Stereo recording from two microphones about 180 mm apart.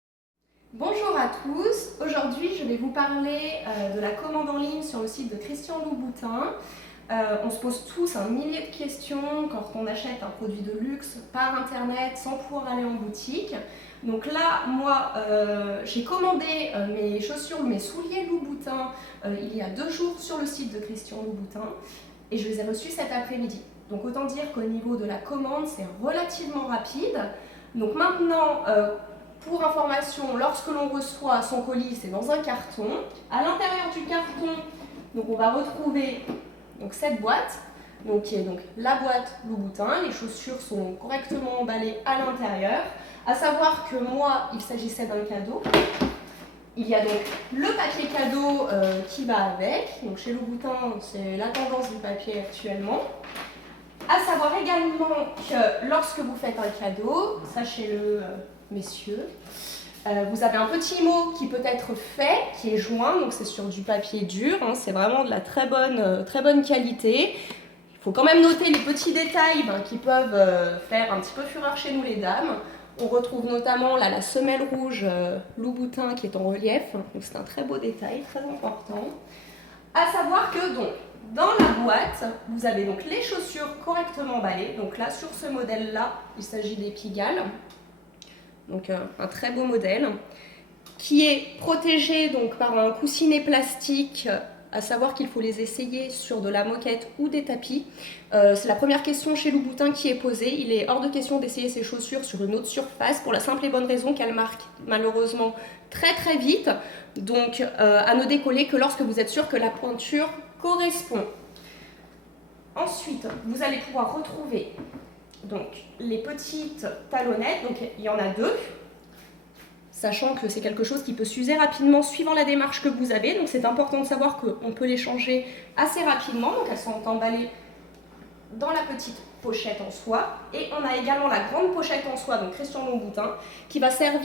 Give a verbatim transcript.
Bonjour à tous, aujourd'hui je vais vous parler euh, de la commande en ligne sur le site de Christian Louboutin. Euh, on se pose tous un millier de questions quand on achète un produit de luxe par internet sans pouvoir aller en boutique. Donc là, moi, euh, j'ai commandé euh, mes chaussures, mes souliers Louboutin euh, il y a deux jours sur le site de Christian Louboutin et je les ai reçus cet après-midi. Donc autant dire qu'au niveau de la commande, c'est relativement rapide. Donc maintenant, euh, pour information, lorsque l'on reçoit son colis, c'est dans un carton. À l'intérieur du carton, donc on va retrouver donc, cette boîte, donc, qui est donc la boîte Louboutin. Les chaussures sont correctement emballées à l'intérieur. À savoir que moi, il s'agissait d'un cadeau. Il y a donc le papier cadeau euh, qui va avec. Donc chez Louboutin, c'est la tendance du papier actuellement. À savoir également que lorsque vous faites un cadeau, sachez-le, euh, messieurs, euh, vous avez un petit mot qui peut être fait, qui est joint, donc c'est sur du papier dur, hein, c'est vraiment de la très bonne, euh, très bonne qualité. Il faut quand même noter les petits détails ben, qui peuvent euh, faire un petit peu fureur chez nous les dames. On retrouve notamment là, la semelle rouge euh, Louboutin qui est en relief, donc c'est un très beau détail, très important. À savoir que donc, dans la boîte, vous avez donc les chaussures correctement emballées. Donc là, sur ce modèle-là, il s'agit des Pigalle. Donc euh, un très beau modèle qui est protégé donc, par un coussinet plastique, à savoir qu'il faut les essayer sur de la moquette ou des tapis. Euh, c'est la première question chez Louboutin qui est posée. Il est hors de question d'essayer ces chaussures sur une autre surface pour la simple et bonne raison qu'elles marquent malheureusement très très vite. Donc euh, à ne décoller que lorsque vous êtes sûr que la pointure correspond. Ensuite, vous allez pouvoir retrouver donc, les petites talonnettes. Donc il y en a deux, sachant que c'est quelque chose qui peut s'user rapidement suivant la démarche que vous avez. Donc c'est important de savoir qu'on peut les changer assez rapidement. Donc elles sont emballées dans la petite pochette en soie. Et on a également la grande pochette en soie, donc Christian Louboutin, qui va servir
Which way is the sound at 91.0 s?
45° left (ahead or behind).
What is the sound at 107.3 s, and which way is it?
A woman's voice, 60° left (ahead or behind).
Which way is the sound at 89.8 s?
65° left (ahead or behind).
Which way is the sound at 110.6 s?
30° left (ahead or behind).